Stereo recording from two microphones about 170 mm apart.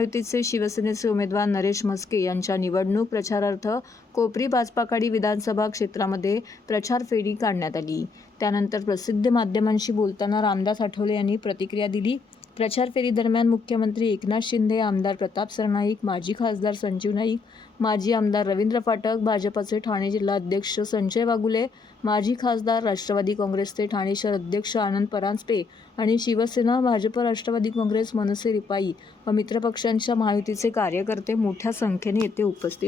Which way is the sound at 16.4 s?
25° left (ahead or behind).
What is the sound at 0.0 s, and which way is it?
Speech, 15° left (ahead or behind).